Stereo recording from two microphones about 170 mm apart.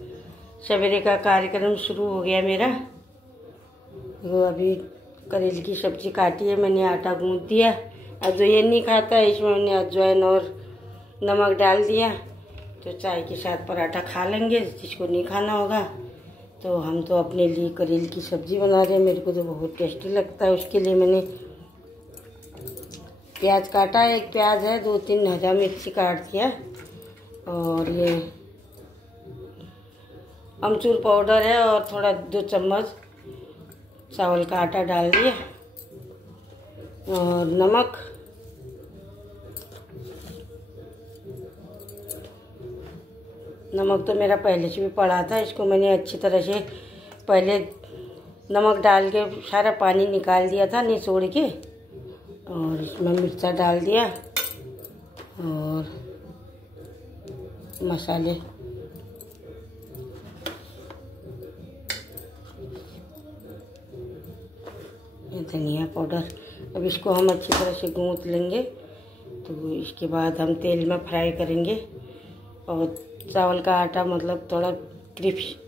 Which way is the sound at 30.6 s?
5° left (ahead or behind).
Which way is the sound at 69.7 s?
10° left (ahead or behind).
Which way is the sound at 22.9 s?
25° left (ahead or behind).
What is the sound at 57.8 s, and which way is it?
Speech, 25° left (ahead or behind).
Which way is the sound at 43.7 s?
10° left (ahead or behind).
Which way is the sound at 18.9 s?
25° left (ahead or behind).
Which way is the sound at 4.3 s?
25° left (ahead or behind).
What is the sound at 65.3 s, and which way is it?
Speech, 20° left (ahead or behind).